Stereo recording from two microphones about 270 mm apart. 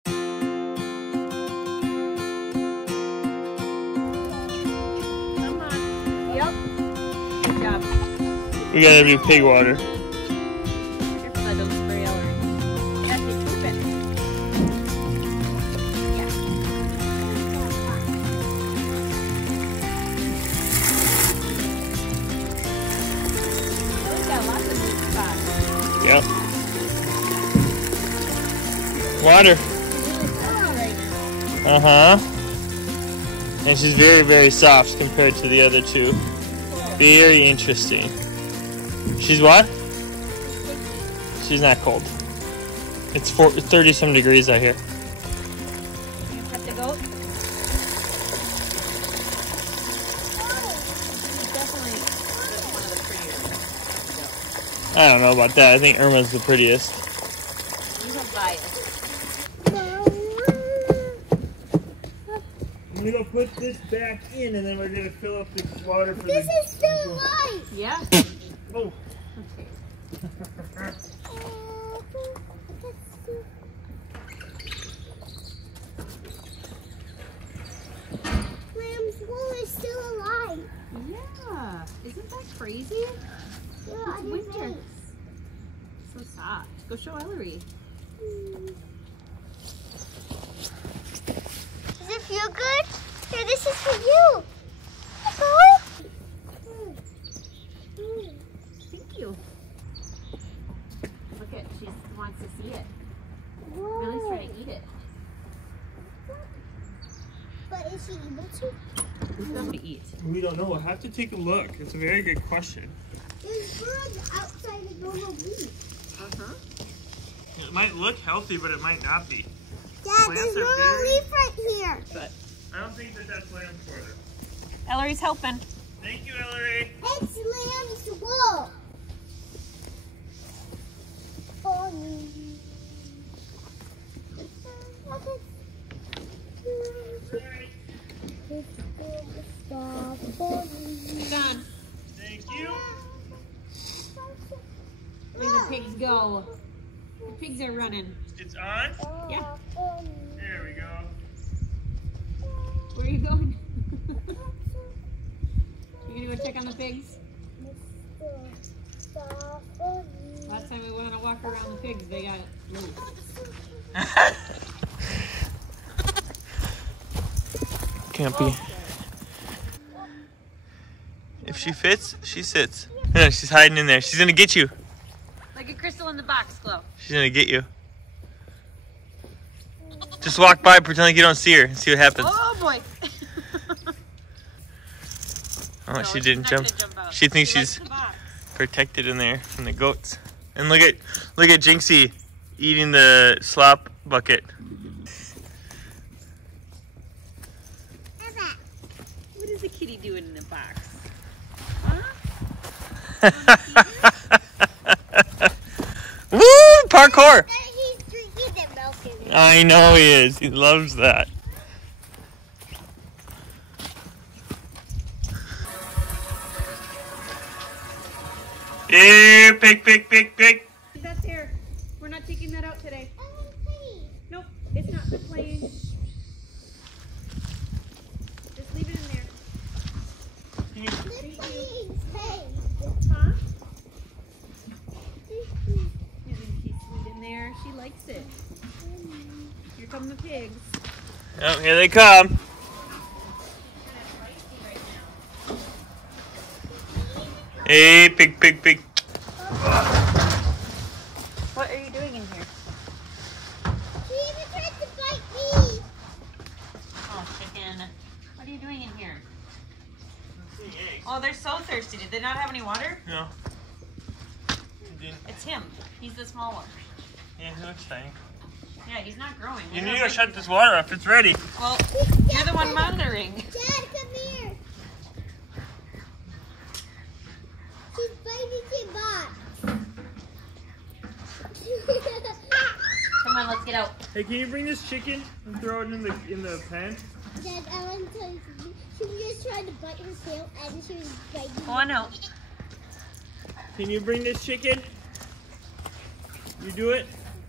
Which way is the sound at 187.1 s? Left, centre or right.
Centre.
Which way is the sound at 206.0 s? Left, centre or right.
Centre.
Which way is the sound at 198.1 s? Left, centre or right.
Right.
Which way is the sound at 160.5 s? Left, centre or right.
Left.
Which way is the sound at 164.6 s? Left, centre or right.
Centre.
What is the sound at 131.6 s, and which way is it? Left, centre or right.
Child singing, centre.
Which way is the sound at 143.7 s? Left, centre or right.
Left.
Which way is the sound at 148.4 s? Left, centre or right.
Centre.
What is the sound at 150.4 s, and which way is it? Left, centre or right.
Music, centre.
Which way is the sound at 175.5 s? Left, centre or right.
Centre.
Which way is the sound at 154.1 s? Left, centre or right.
Left.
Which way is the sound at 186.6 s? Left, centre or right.
Centre.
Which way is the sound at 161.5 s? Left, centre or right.
Left.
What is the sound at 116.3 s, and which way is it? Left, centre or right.
A child's voice, left.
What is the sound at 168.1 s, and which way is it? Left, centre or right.
Speech, centre.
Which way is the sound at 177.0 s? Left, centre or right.
Centre.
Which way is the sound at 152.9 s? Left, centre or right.
Left.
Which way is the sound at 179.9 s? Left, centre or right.
Centre.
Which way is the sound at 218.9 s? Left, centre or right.
Centre.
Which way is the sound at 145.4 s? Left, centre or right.
Left.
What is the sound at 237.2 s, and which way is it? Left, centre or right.
Music, centre.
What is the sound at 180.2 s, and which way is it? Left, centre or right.
Speech, centre.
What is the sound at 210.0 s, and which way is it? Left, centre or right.
Speech, centre.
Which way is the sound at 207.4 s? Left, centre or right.
Right.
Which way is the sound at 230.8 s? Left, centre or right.
Centre.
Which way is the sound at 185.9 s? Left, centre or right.
Centre.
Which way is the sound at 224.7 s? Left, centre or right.
Centre.